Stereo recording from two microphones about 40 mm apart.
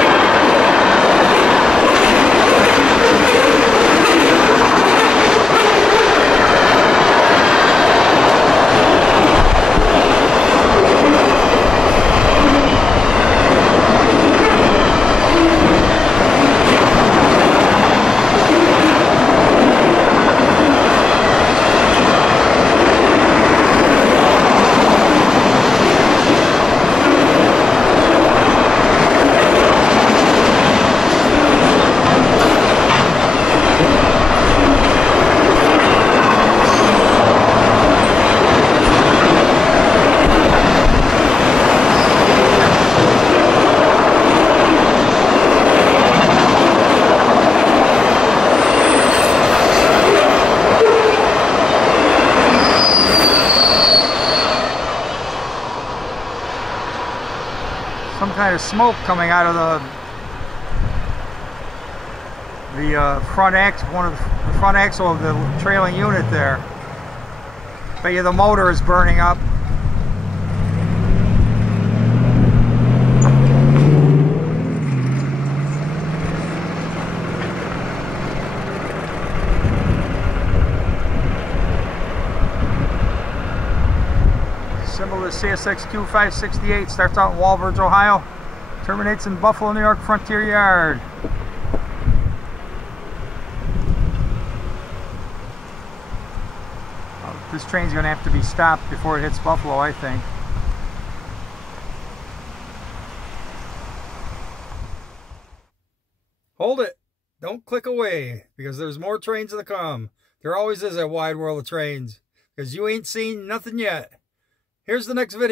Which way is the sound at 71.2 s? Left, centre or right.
Right.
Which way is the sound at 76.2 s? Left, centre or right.
Right.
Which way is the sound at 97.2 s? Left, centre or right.
Centre.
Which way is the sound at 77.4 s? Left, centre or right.
Centre.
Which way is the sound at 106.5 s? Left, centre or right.
Left.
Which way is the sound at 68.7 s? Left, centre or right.
Centre.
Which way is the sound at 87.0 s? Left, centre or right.
Centre.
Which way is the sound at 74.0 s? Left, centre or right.
Centre.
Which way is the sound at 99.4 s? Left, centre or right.
Centre.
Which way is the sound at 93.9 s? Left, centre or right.
Centre.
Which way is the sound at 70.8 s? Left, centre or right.
Centre.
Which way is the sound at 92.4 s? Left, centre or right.
Centre.